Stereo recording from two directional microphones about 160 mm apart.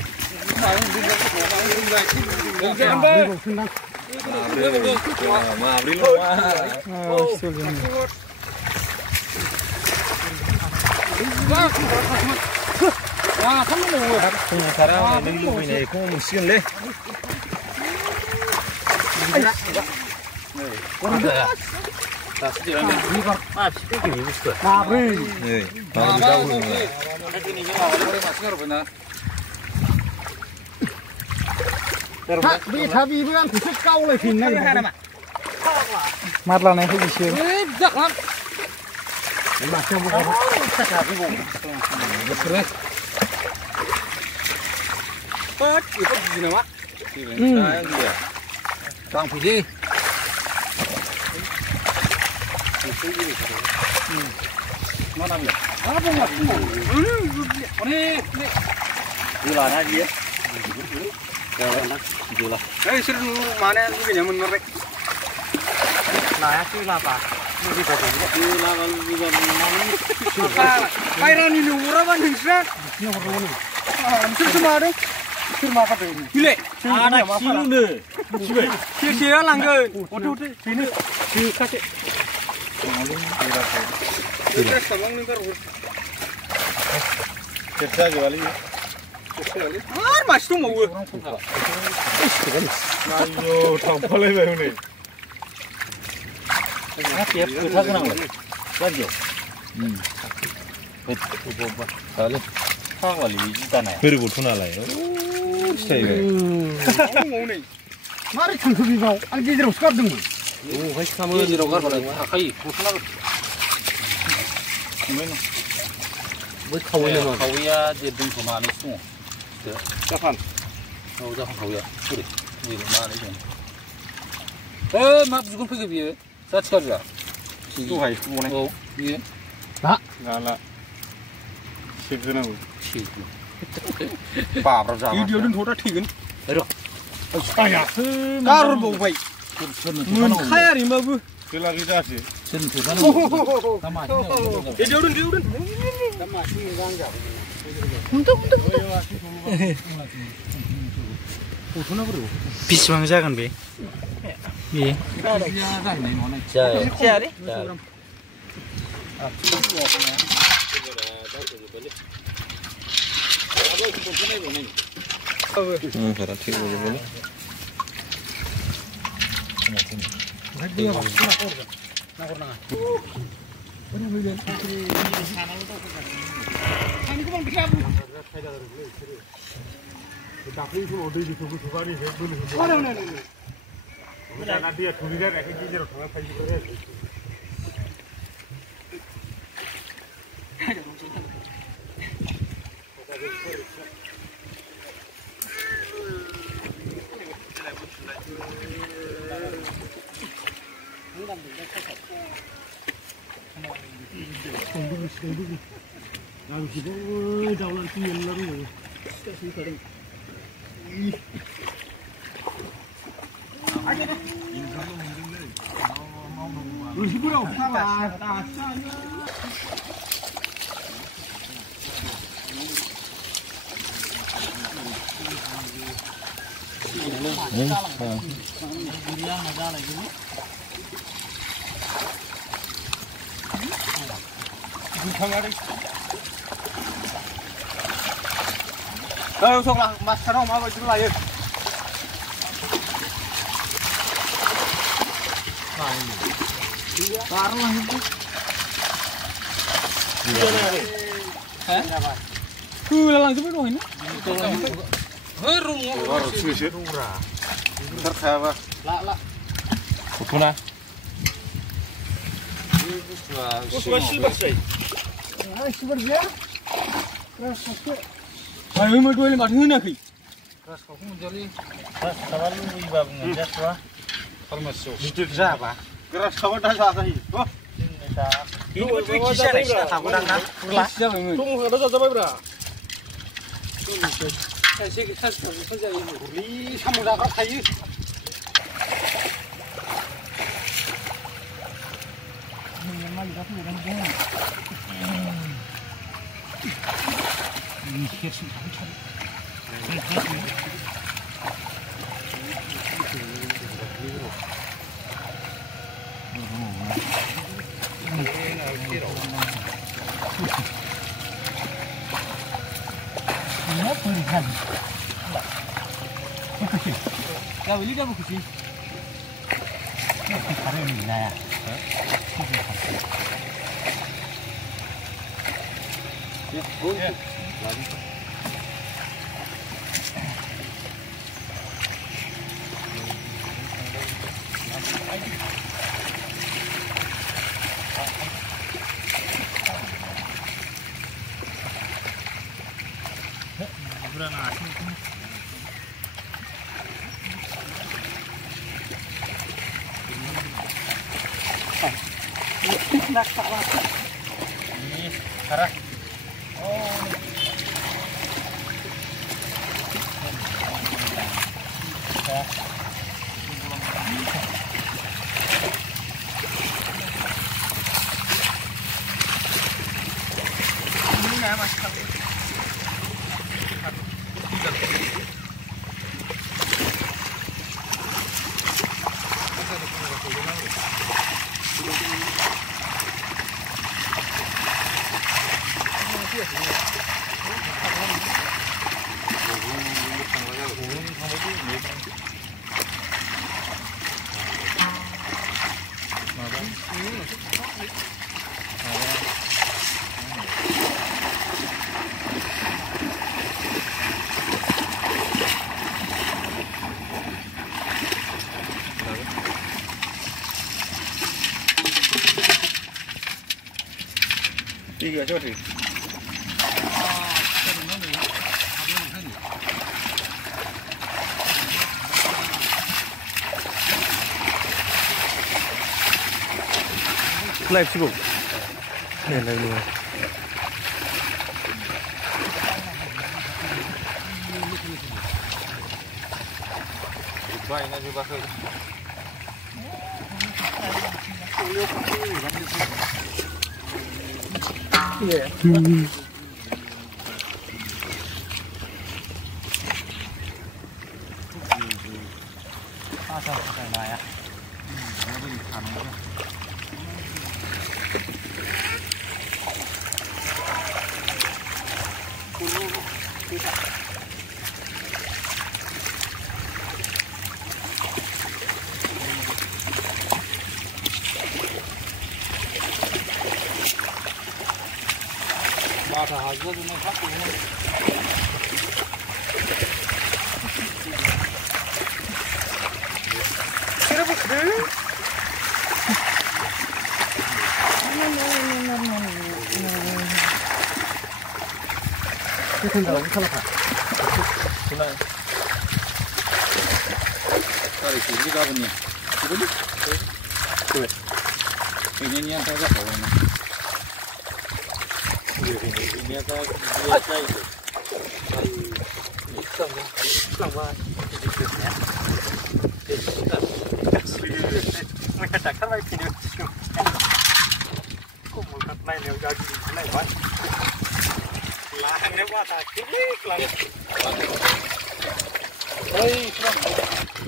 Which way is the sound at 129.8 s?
20° left (ahead or behind).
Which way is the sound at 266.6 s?
30° right (ahead or behind).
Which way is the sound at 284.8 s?
35° left (ahead or behind).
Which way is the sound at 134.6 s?
25° right (ahead or behind).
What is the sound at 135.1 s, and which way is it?
Speech, centre (ahead or behind).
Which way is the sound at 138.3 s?
5° left (ahead or behind).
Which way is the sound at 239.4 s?
15° left (ahead or behind).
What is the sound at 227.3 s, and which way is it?
Speech, 35° left (ahead or behind).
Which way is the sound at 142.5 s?
5° right (ahead or behind).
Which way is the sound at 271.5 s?
Centre (ahead or behind).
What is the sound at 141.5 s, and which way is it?
Speech, 60° right (ahead or behind).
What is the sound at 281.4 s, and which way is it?
Speech, 50° right (ahead or behind).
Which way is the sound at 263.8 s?
50° right (ahead or behind).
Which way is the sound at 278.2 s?
Centre (ahead or behind).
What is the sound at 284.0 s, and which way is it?
Speech, centre (ahead or behind).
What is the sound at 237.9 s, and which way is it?
Trickle, centre (ahead or behind).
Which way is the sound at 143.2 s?
30° right (ahead or behind).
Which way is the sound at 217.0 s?
25° left (ahead or behind).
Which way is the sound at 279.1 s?
Centre (ahead or behind).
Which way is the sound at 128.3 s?
10° left (ahead or behind).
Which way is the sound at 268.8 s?
30° left (ahead or behind).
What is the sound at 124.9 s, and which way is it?
Speech, 10° right (ahead or behind).